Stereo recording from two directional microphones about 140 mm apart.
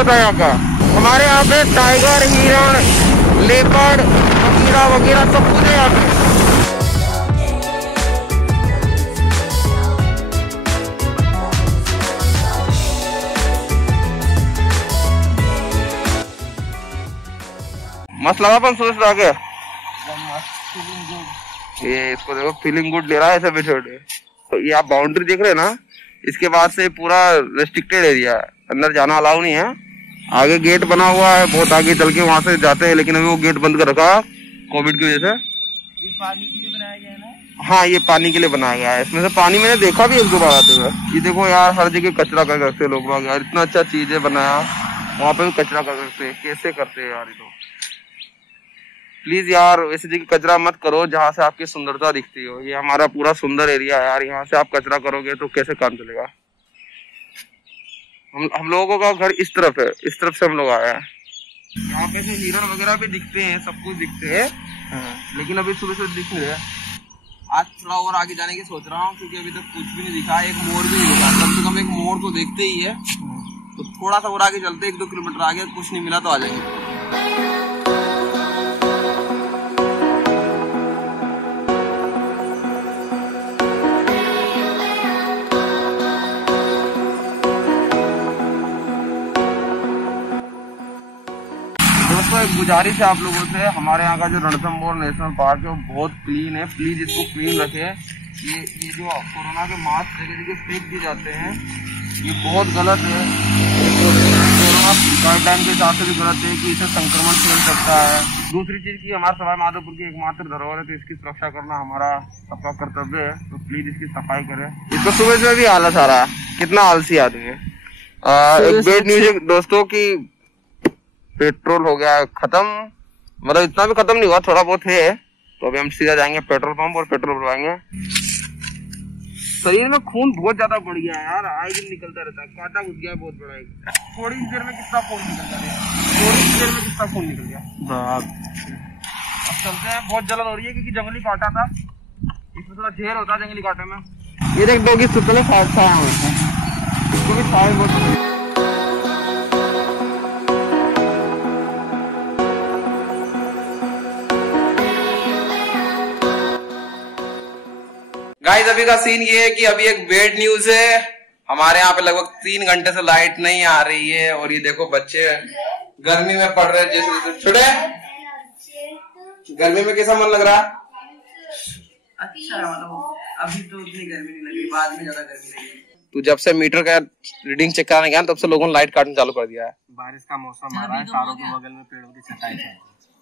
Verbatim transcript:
होता है यहाँ का। हमारे यहाँ पे टाइगर, हिरण, लेपर्ड वगैरह वगैरह सब कुछ है यहाँ पे। मसला अपन सोच रहा क्या? ये इसको देखो फीलिंग गुड ले रहा है ऐसे पे छोटे। तो ये आप बाउंड्री देख रहे हैं ना, इसके बाद से पूरा रेस्ट्रिक्टेड एरिया है, अंदर जाना अलाउ नहीं है। आगे गेट बना हुआ है, बहुत आगे चल के वहाँ से जाते हैं, लेकिन अभी वो गेट बंद कर रखा कोविड की वजह से। ये पानी के लिए बनाया गया ना? हाँ, ये पानी के लिए बनाया गया है। इसमें से पानी मैंने देखा भी एक दो बार आते हुए। ये देखो यार, हर जगह कचरा कर रखते लोग बाग यार, इतना अच्छा चीज है बनाया, वहाँ पे भी कचरा कर रखते हैं। कैसे करते हैं यार ये लोग? प्लीज यार ऐसी जगह कचरा मत करो जहाँ से आपकी सुंदरता दिखती हो। ये हमारा पूरा सुंदर एरिया है यार, यहाँ से आप कचरा करोगे तो कैसे काम चलेगा? हम हम लोगों का घर इस तरफ है, इस तरफ से हम लोग आए हैं। यहाँ पे से हिरण वगैरह भी दिखते हैं, सब कुछ दिखते हैं, लेकिन अभी सुबह सुबह दिख नहीं रहा। आज थोड़ा और आगे जाने की सोच रहा हूँ, क्योंकि अभी तक कुछ भी नहीं दिखा, एक मोर भी नहीं दिखा। कम से कम एक मोर तो देखते ही है, तो थोड़ा सा और आगे चलते, एक दो किलोमीटर आगे, कुछ नहीं मिला तो आ जाएंगे। एक गुजारिश है आप लोगों से, हमारे यहाँ का जो रणथंभौर नेशनल पार्क है वो बहुत क्लीन है, प्लीज इसको क्लीन रखें। ये ये जो कोरोना के मास्क जगह जगह फेंक दिए जाते हैं, ये बहुत गलत है। कोरोना गाइडलाइन के हिसाब से भी गलत है कि इसे संक्रमण फैल सकता है। दूसरी चीज की हमारे सवाई माधोपुर की एकमात्र धरोहर है, तो इसकी सुरक्षा करना हमारा सबका कर्तव्य है, तो प्लीज इसकी सफाई करें। इसको सुबह से भी आलस आ रहा है, कितना आलसी आदमी है। एक बेड न्यूज है दोस्तों की, पेट्रोल हो गया खत्म, मतलब इतना भी खत्म नहीं हुआ, थोड़ा बहुत है। तो अभी हम सीधा जाएंगे पेट्रोल पंप और पेट्रोल भरवाएंगे। शरीर में खून बहुत ज्यादा बढ़ गया है यार, आए दिन निकलता रहता है, कांटा घुस गया है बहुत बड़ा। थोड़ी देर में कितना खून निकल गया, थोड़ी देर में कितना खून निकल गया। अब चलते हैं, बहुत जलन हो रही है क्योंकि जंगली कांटा था, इसमें थोड़ा जहर होता है जंगली कांटे में। ये देख डॉगी सुतले फाड़ता है, इसको भी फाड़ बहुत। गाइस अभी का सीन ये है कि अभी एक बैड न्यूज है, हमारे यहाँ पे लगभग तीन घंटे से लाइट नहीं आ रही है। और ये देखो बच्चे गर्मी में पढ़ रहे हैं, जैसे छोटे गर्मी में कैसा मन लग रहा है? अच्छा, मतलब अभी तो उतनी गर्मी नहीं लगी, बाद में ज्यादा गर्मी लगेगी। तो जब से मीटर का रीडिंग चेक कराने गया तब से लोगों ने लाइट काटना चालू कर दिया है। बारिश का मौसम आ रहा है, तारों के बगल में पेड़ों की छटाई है।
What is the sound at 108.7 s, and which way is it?
Speech, 30° right (ahead or behind).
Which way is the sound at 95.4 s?
25° right (ahead or behind).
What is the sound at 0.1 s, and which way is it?
Speech, 5° right (ahead or behind).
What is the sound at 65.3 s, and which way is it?
Speech, 35° right (ahead or behind).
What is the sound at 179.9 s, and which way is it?
A man's voice, 25° right (ahead or behind).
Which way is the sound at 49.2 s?
10° right (ahead or behind).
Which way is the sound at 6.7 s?
Centre (ahead or behind).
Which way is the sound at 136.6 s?
40° right (ahead or behind).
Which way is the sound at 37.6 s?
5° right (ahead or behind).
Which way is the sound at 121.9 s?
Centre (ahead or behind).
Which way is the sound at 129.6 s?
35° left (ahead or behind).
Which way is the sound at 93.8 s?
25° right (ahead or behind).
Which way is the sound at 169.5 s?
55° left (ahead or behind).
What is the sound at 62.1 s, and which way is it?
Speech, 45° right (ahead or behind).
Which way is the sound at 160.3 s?
Centre (ahead or behind).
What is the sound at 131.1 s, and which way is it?
Speech, 20° right (ahead or behind).